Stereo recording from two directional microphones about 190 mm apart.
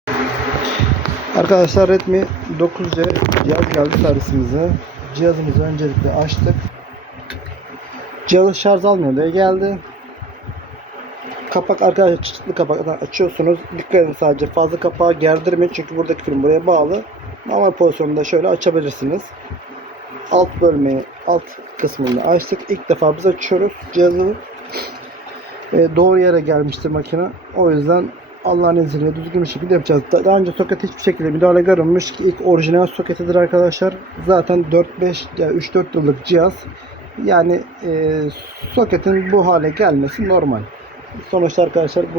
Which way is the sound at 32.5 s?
35° right (ahead or behind).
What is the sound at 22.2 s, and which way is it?
Speech, 50° right (ahead or behind).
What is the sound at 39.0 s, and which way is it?
Speech, 60° right (ahead or behind).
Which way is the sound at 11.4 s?
50° right (ahead or behind).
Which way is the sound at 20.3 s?
40° right (ahead or behind).